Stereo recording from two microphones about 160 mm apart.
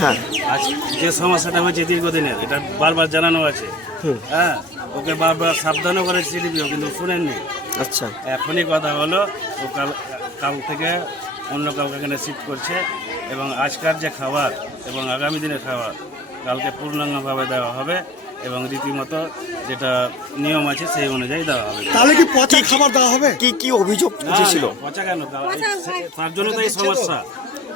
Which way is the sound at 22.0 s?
60° left (ahead or behind).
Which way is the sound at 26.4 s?
90° right.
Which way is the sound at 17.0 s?
10° right (ahead or behind).